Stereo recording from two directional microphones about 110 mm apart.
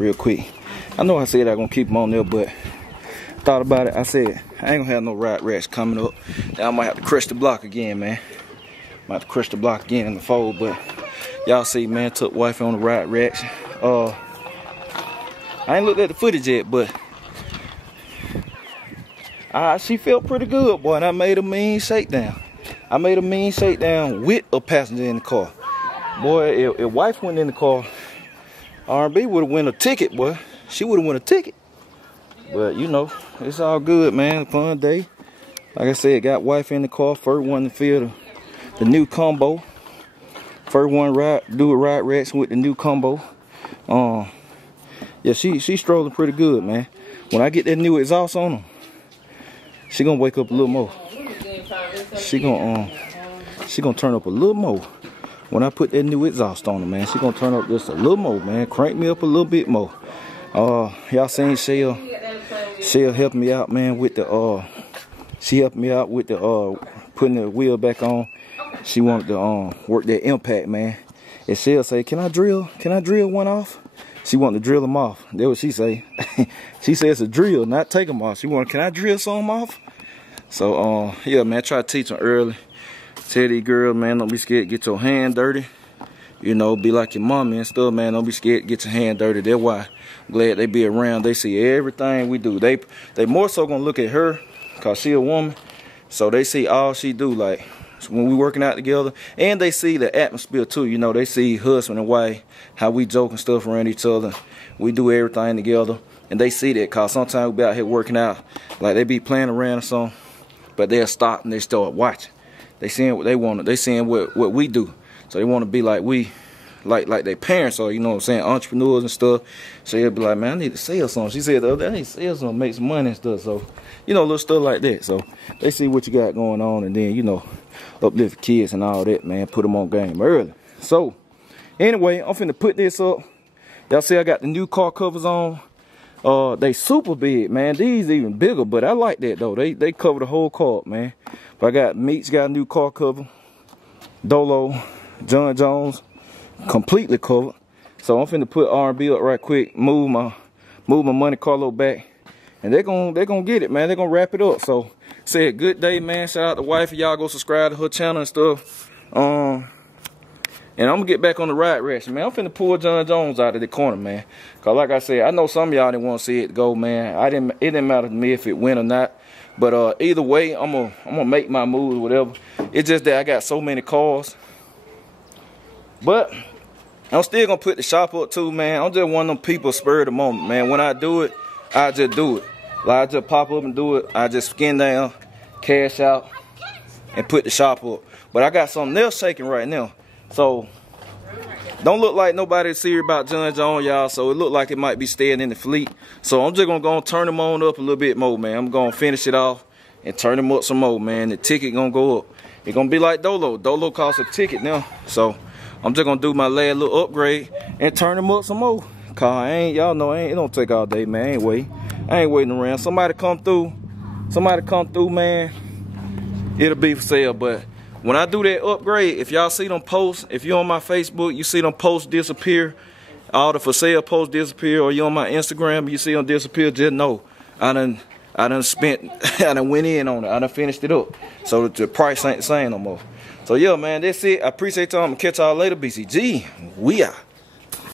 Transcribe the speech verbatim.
real quick. I know I said I'm gonna keep them on there, but thought about it. I said I ain't gonna have no rod rats coming up. Now I might have to crush the block again, man. Might have to crush the block again in the fold, but y'all see, man, took wifey on the rod rats. Uh, I ain't looked at the footage yet, but uh, she felt pretty good, boy. And I made a mean shakedown. I made a mean shakedown with a passenger in the car. Boy, if, if wife went in the car, R and B would have won a ticket, boy. She would have won a ticket. But, you know, it's all good, man. Fun day. Like I said, got wife in the car. First one to feel the, the new combo. First one ride, do a ride rats with the new combo. Um, yeah, she she strolling pretty good, man. When I get that new exhaust on her, she gonna wake up a little more. She gonna um, she gonna turn up a little more. When I put that new exhaust on her, man, she gonna turn up just a little more, man. Crank me up a little bit more. Uh, y'all seen Shell? Shell helped me out, man, with the uh, she helped me out with the uh, putting the wheel back on. She wanted to um work that impact, man. And Shell say, "Can I drill? Can I drill one off?" She wanted to drill them off. That's what she say. She says it's a drill, not take them off. She wanted, "Can I drill some off?" So uh, yeah, man, try to teach them early. Tell these girls, man, don't be scared to get your hand dirty. You know, be like your mommy and stuff, man. Don't be scared to get your hand dirty. That's why I'm glad they be around. They see everything we do. They they more so gonna look at her, cause she a woman. So they see all she do, like when we working out together. And they see the atmosphere too. You know, they see husband and wife, how we joke and stuff around each other. We do everything together. And they see that, cause sometimes we be out here working out, like they be playing around or something, but they'll stop and they start watching. They seeing what they want. They seeing what what we do. So they want to be like we, like like their parents are, you know what I'm saying, entrepreneurs and stuff. So they'll be like, "Man, I need to sell something." She said the other day, "I need to sell something, make some money and stuff." So, you know, little stuff like that. So they see what you got going on, and then, you know, uplift kids and all that, man. Put them on game early. So anyway, I'm finna put this up. Y'all see I got the new car covers on. Uh, they super big, man. These even bigger, but I like that though. They they cover the whole car, man. But I got Meeks got a new car cover. Dolo, John Jones, completely covered. So I'm finna put R and B up right quick. Move my move my Monte Carlo back, and they're gonna they're gonna get it, man. They're gonna wrap it up. So say a good day, man. Shout out to wifey. Y'all go subscribe to her channel and stuff. Um. And I'm gonna get back on the ride rats, man. I'm finna pull John Jones out of the corner, man. Cause like I said, I know some of y'all didn't want to see it go, man. I didn't. It didn't matter to me if it went or not. But uh, either way, I'm gonna I'm gonna make my moves, whatever. It's just that I got so many cars. But I'm still gonna put the shop up too, man. I'm just one of them people spur of the moment, man. When I do it, I just do it. Like I just pop up and do it. I just skin down, cash out, and put the shop up. But I got something else shaking right now. So, don't look like nobody's serious about John Jones, y'all. So, it look like it might be staying in the fleet. So, I'm just going to go and turn them on up a little bit more, man. I'm going to finish it off and turn them up some more, man. The ticket going to go up. It's going to be like Dolo. Dolo costs a ticket now. So, I'm just going to do my last little upgrade and turn them up some more. Cause I ain't, y'all know, I ain't, it don't take all day, man. I ain't waiting. I ain't waiting around. Somebody come through. Somebody come through, man. It'll be for sale, but when I do that upgrade, if y'all see them posts, if you're on my Facebook, you see them posts disappear, all the for sale posts disappear, or you're on my Instagram, you see them disappear, just know I done, I done spent, I done went in on it, I done finished it up. So the price ain't the same no more. So yeah, man, that's it. I appreciate y'all. I'm gonna catch y'all later. B C G, we out.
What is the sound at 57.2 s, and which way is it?
Speech, 15° right (ahead or behind).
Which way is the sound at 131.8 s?
15° left (ahead or behind).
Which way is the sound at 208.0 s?
45° right (ahead or behind).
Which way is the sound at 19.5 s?
10° left (ahead or behind).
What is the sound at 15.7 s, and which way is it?
Speech, 5° right (ahead or behind).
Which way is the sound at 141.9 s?
25° left (ahead or behind).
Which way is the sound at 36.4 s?
Centre (ahead or behind).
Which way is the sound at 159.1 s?
20° left (ahead or behind).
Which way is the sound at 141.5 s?
15° left (ahead or behind).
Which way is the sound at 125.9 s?
35° left (ahead or behind).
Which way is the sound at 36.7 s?
15° left (ahead or behind).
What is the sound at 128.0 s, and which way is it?
A man's voice, centre (ahead or behind).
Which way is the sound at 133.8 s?
10° left (ahead or behind).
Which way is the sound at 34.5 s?
40° right (ahead or behind).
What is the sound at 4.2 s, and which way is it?
Speech, 30° right (ahead or behind).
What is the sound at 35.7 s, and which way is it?
Speech, 10° right (ahead or behind).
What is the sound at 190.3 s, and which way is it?
Speech, 10° left (ahead or behind).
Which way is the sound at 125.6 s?
55° left (ahead or behind).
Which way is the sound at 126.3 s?
20° left (ahead or behind).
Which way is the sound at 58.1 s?
5° left (ahead or behind).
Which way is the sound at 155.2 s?
20° left (ahead or behind).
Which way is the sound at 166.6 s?
5° left (ahead or behind).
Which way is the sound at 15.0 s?
50° left (ahead or behind).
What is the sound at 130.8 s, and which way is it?
Speech, 5° right (ahead or behind).